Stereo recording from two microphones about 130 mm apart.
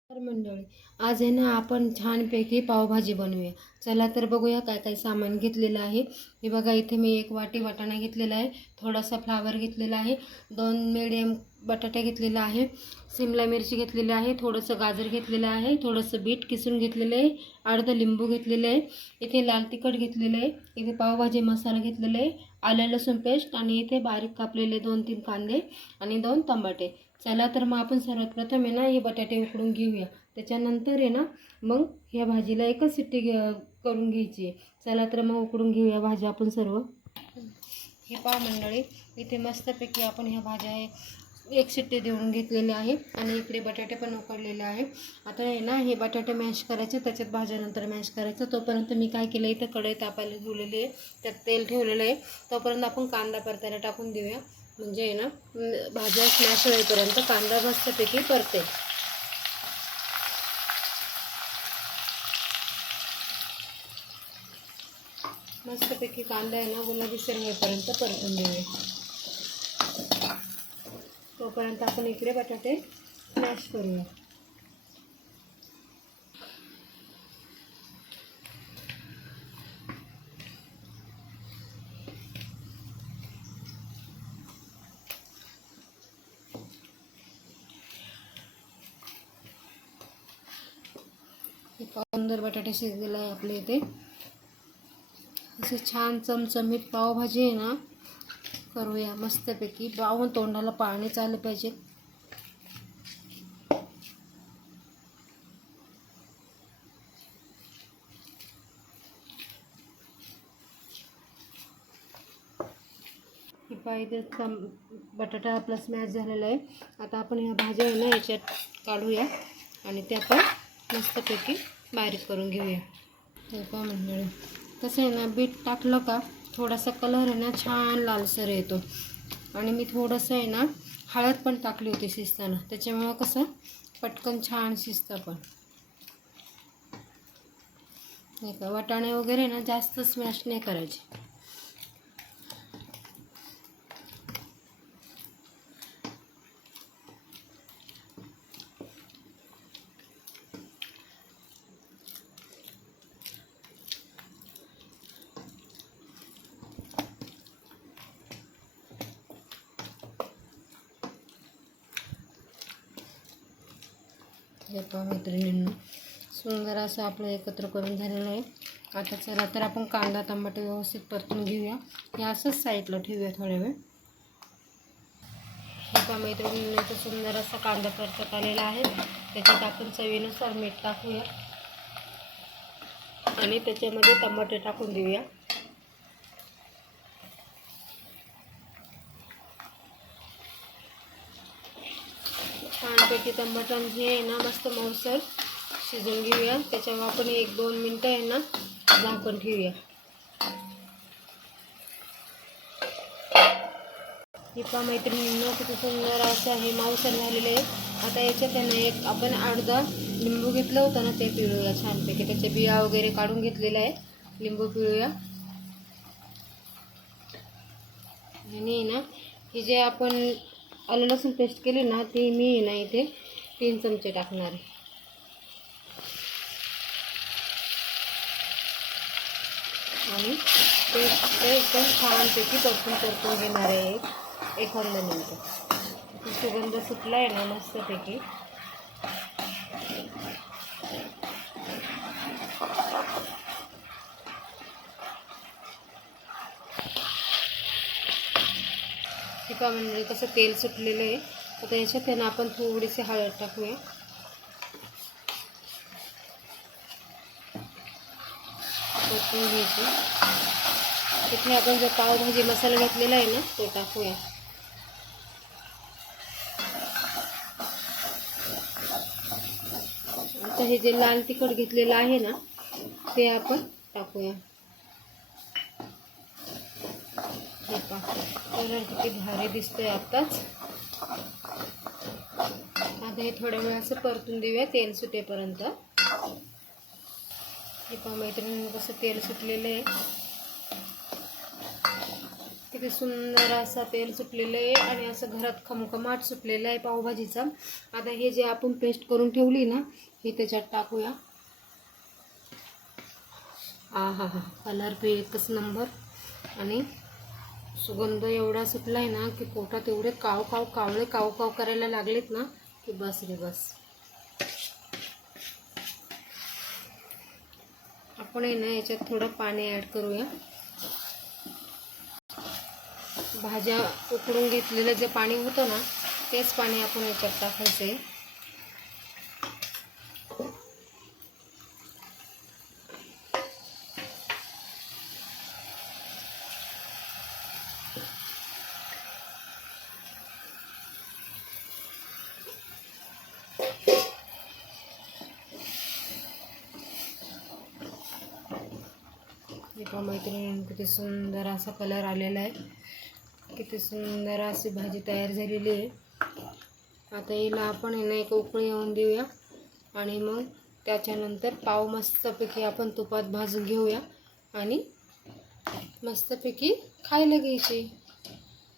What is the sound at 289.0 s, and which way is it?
Speech, 35° right (ahead or behind).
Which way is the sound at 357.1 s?
40° right (ahead or behind).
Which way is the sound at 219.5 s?
75° right (ahead or behind).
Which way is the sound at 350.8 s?
45° right (ahead or behind).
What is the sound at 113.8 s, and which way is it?
Speech, 55° right (ahead or behind).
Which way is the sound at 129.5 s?
35° right (ahead or behind).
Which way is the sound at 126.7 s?
45° right (ahead or behind).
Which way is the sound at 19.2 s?
65° right (ahead or behind).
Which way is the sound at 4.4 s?
75° right (ahead or behind).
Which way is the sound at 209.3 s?
40° right (ahead or behind).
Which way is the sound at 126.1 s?
25° right (ahead or behind).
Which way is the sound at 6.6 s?
75° right (ahead or behind).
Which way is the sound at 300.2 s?
90° right.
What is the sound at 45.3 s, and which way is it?
Speech, 55° right (ahead or behind).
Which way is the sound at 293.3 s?
40° right (ahead or behind).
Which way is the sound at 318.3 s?
45° right (ahead or behind).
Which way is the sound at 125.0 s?
40° right (ahead or behind).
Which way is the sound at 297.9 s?
55° right (ahead or behind).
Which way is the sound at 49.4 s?
55° right (ahead or behind).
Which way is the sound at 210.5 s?
40° right (ahead or behind).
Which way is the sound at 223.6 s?
75° right (ahead or behind).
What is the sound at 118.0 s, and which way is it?
Speech, 55° right (ahead or behind).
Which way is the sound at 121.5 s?
60° right (ahead or behind).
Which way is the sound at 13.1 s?
45° right (ahead or behind).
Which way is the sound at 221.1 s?
85° right.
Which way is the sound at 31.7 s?
90° right.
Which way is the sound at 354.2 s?
40° right (ahead or behind).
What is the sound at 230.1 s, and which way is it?
Speech, 15° right (ahead or behind).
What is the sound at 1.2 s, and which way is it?
A woman's voice, 50° right (ahead or behind).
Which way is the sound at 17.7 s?
35° right (ahead or behind).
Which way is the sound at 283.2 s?
50° right (ahead or behind).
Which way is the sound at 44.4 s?
90° right.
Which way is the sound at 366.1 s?
50° right (ahead or behind).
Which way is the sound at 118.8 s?
70° right (ahead or behind).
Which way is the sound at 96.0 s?
35° right (ahead or behind).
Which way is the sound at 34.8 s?
90° right.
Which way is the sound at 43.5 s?
75° right (ahead or behind).